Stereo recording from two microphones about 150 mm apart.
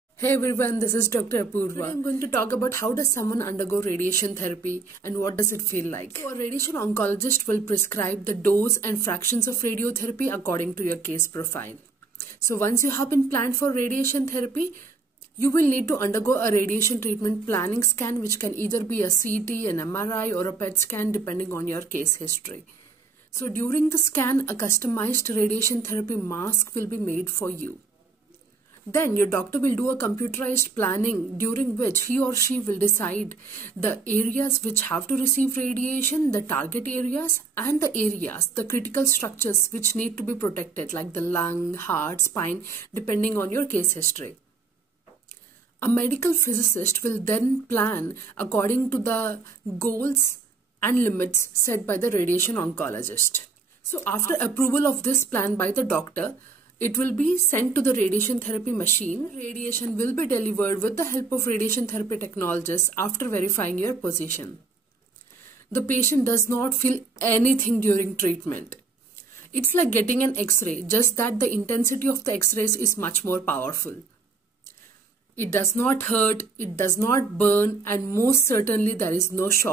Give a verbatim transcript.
Hey everyone, this is Doctor Apurva. Today I'm going to talk about how does someone undergo radiation therapy and what does it feel like. So a radiation oncologist will prescribe the dose and fractions of radiotherapy according to your case profile. So once you have been planned for radiation therapy, you will need to undergo a radiation treatment planning scan, which can either be a C T, an M R I or a P E T scan depending on your case history. So during the scan, a customized radiation therapy mask will be made for you. Then your doctor will do a computerized planning during which he or she will decide the areas which have to receive radiation, the target areas, and the areas, the critical structures which need to be protected like the lung, heart, spine, depending on your case history. A medical physicist will then plan according to the goals and limits set by the radiation oncologist. So after approval of this plan by the doctor, it will be sent to the radiation therapy machine. Radiation will be delivered with the help of radiation therapy technologists after verifying your position. The patient does not feel anything during treatment. It's like getting an X-ray, just that the intensity of the X-rays is much more powerful. It does not hurt, it does not burn, and most certainly there is no shock.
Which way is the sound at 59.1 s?
60° right (ahead or behind).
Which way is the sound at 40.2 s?
20° left (ahead or behind).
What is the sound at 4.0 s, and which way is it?
Speech, 65° right (ahead or behind).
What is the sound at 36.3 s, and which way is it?
A woman's voice, 20° left (ahead or behind).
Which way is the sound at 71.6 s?
15° left (ahead or behind).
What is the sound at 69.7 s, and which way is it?
A woman's voice, 15° left (ahead or behind).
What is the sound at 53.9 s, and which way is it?
A woman's voice, 15° left (ahead or behind).